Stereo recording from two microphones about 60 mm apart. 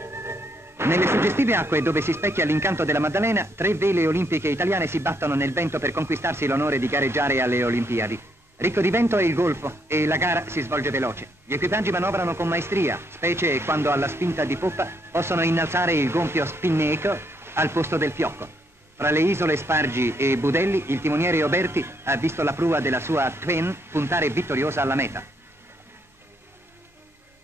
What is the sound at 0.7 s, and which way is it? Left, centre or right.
Speech, right.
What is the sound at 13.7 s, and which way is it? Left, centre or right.
A man's voice, right.